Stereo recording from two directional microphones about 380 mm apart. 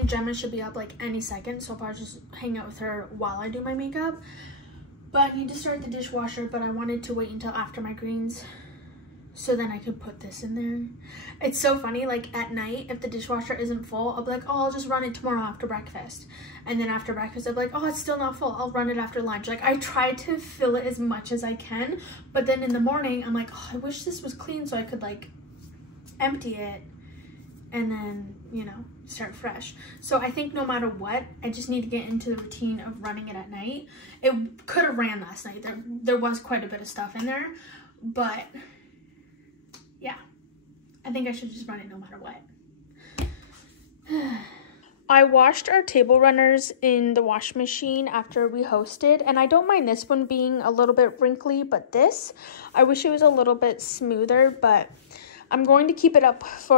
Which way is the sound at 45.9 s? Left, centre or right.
Left.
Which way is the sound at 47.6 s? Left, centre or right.
Left.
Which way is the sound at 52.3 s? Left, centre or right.
Left.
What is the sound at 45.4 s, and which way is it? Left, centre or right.
A woman's voice, left.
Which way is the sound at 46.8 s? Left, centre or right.
Left.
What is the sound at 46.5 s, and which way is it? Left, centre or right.
A woman's voice, left.